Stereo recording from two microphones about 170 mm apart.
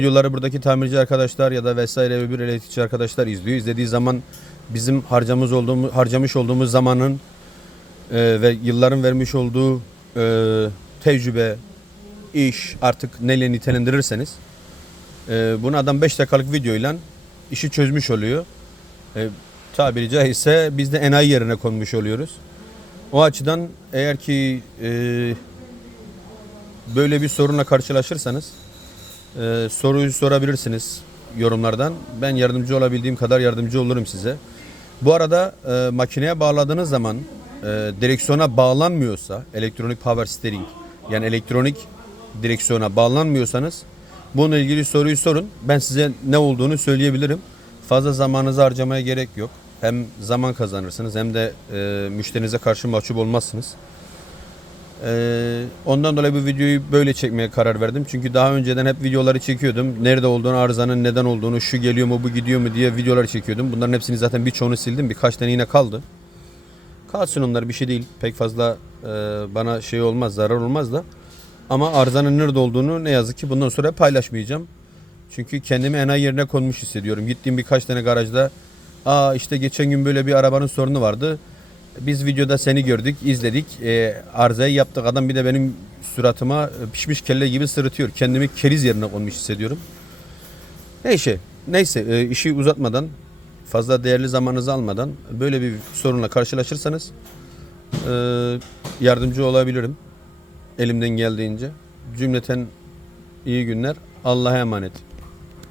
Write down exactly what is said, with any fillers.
Videoları buradaki tamirci arkadaşlar ya da vesaire bir elektrikçi arkadaşlar izliyor. İzlediği zaman bizim harcamız olduğumuz, harcamış olduğumuz zamanın e, ve yılların vermiş olduğu e, tecrübe, iş artık neyle nitelendirirseniz e, bunu adam beş dakikalık videoyla işi çözmüş oluyor. E, tabiri caizse biz de enayi yerine konmuş oluyoruz. O açıdan eğer ki e, böyle bir sorunla karşılaşırsanız e, soruyu sorabilirsiniz yorumlardan. Ben yardımcı olabildiğim kadar yardımcı olurum size. Bu arada e, makineye bağladığınız zaman e, direksiyona bağlanmıyorsa, elektronik power steering yani elektronik direksiyona bağlanmıyorsanız bununla ilgili soruyu sorun. Ben size ne olduğunu söyleyebilirim. Fazla zamanınızı harcamaya gerek yok. Hem zaman kazanırsınız hem de e, müşterinize karşı mahcup olmazsınız. E, ondan dolayı bu videoyu böyle çekmeye karar verdim. Çünkü daha önceden hep videoları çekiyordum. Nerede olduğunu, arızanın neden olduğunu, şu geliyor mu, bu gidiyor mu diye videoları çekiyordum. Bunların hepsini zaten birçoğunu sildim. Birkaç tane yine kaldı. Kalsın onlar, bir şey değil. Pek fazla e, bana şey olmaz, zarar olmaz da. Ama arızanın nerede olduğunu ne yazık ki bundan sonra paylaşmayacağım. Çünkü kendimi enayi yerine konmuş hissediyorum. Gittiğim birkaç tane garajda, aa işte geçen gün böyle bir arabanın sorunu vardı. Biz videoda seni gördük, izledik, e, arızayı yaptık. Adam bir de benim suratıma pişmiş kelle gibi sırıtıyor. Kendimi keriz yerine konmuş hissediyorum. Neyse, neyse e, işi uzatmadan, fazla değerli zamanınızı almadan böyle bir sorunla karşılaşırsanız e, yardımcı olabilirim. Elimden geldiğince. Cümleten iyi günler. Allah'a emanet.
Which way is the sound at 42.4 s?
5° left (ahead or behind).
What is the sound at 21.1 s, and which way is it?
A man's voice, centre (ahead or behind).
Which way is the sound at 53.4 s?
20° left (ahead or behind).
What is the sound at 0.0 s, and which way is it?
Speech, 5° left (ahead or behind).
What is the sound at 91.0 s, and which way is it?
A man's voice, centre (ahead or behind).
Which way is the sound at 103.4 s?
5° left (ahead or behind).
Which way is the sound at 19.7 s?
Centre (ahead or behind).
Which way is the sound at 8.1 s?
Centre (ahead or behind).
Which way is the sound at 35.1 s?
5° left (ahead or behind).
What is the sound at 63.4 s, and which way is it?
A man's voice, 5° left (ahead or behind).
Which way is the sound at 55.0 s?
5° left (ahead or behind).